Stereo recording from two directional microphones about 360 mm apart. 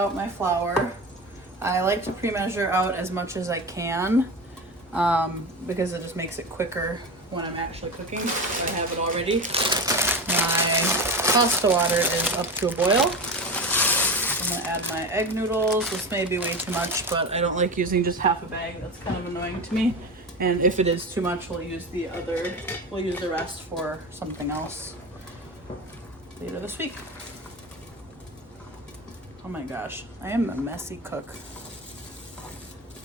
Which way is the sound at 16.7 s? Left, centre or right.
Centre.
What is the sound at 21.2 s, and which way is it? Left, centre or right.
Speech, centre.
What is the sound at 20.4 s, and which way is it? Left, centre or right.
Speech, right.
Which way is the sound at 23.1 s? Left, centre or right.
Centre.